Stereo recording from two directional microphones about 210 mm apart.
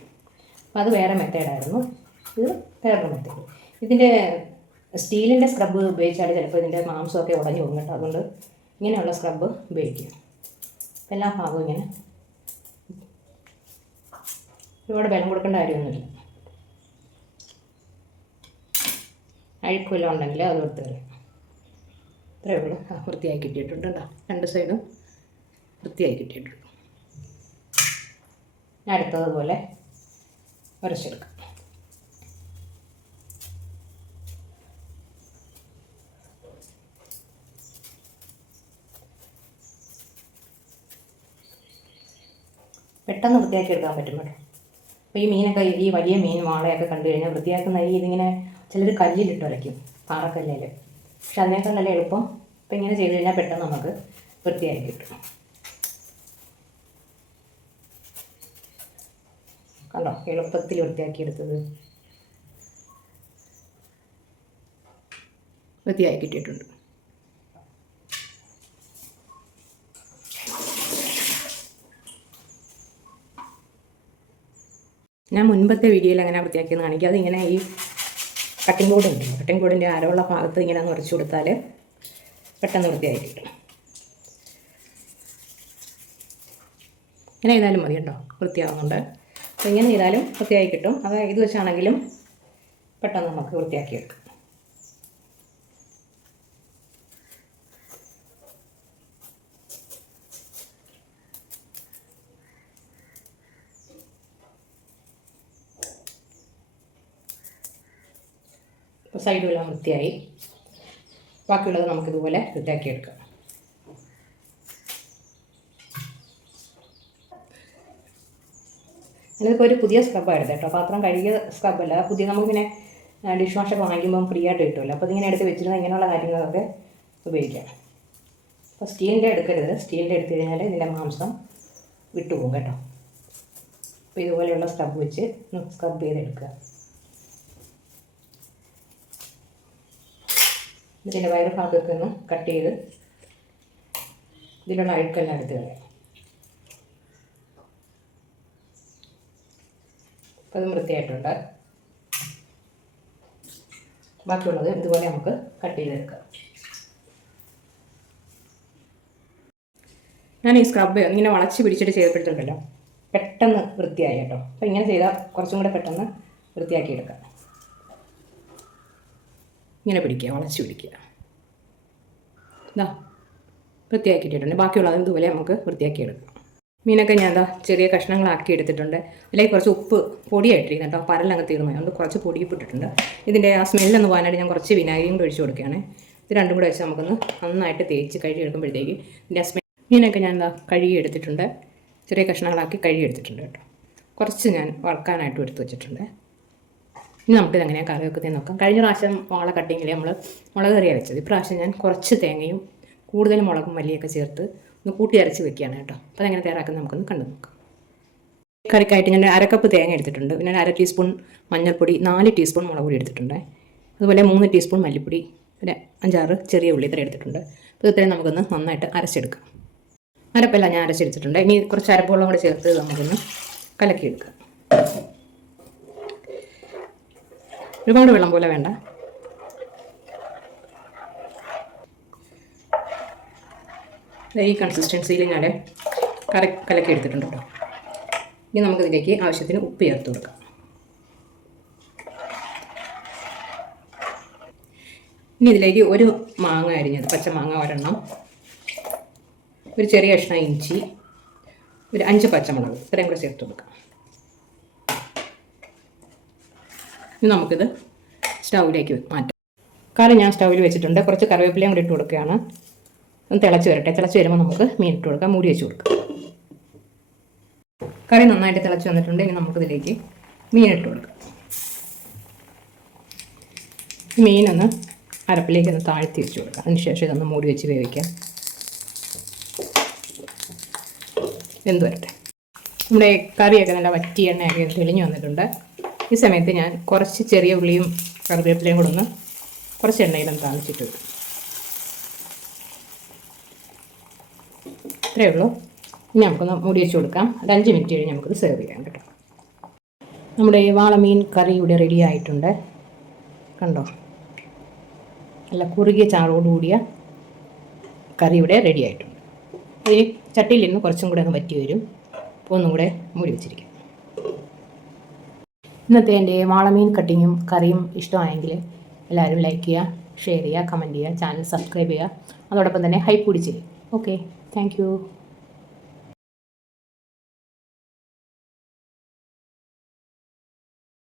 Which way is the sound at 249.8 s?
50° right (ahead or behind).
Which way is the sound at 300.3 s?
30° right (ahead or behind).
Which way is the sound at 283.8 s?
40° right (ahead or behind).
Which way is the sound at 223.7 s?
60° right (ahead or behind).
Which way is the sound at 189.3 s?
45° right (ahead or behind).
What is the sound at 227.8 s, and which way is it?
A woman's voice, 55° right (ahead or behind).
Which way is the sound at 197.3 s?
55° right (ahead or behind).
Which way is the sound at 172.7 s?
50° right (ahead or behind).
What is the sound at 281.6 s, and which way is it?
Speech, 45° right (ahead or behind).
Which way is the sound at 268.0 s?
50° right (ahead or behind).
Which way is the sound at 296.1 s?
25° right (ahead or behind).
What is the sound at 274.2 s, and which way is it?
Speech, 40° right (ahead or behind).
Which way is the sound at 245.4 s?
55° right (ahead or behind).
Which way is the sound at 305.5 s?
35° right (ahead or behind).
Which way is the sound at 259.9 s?
35° right (ahead or behind).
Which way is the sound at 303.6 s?
40° right (ahead or behind).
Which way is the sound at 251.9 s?
50° right (ahead or behind).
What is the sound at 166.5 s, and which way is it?
Speech, 25° right (ahead or behind).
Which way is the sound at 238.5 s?
55° right (ahead or behind).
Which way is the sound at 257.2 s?
55° right (ahead or behind).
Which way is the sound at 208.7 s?
45° right (ahead or behind).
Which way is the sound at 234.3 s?
55° right (ahead or behind).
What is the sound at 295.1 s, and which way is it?
A woman's voice, 40° right (ahead or behind).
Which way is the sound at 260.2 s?
35° right (ahead or behind).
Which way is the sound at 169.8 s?
55° right (ahead or behind).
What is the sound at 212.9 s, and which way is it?
Speech, 50° right (ahead or behind).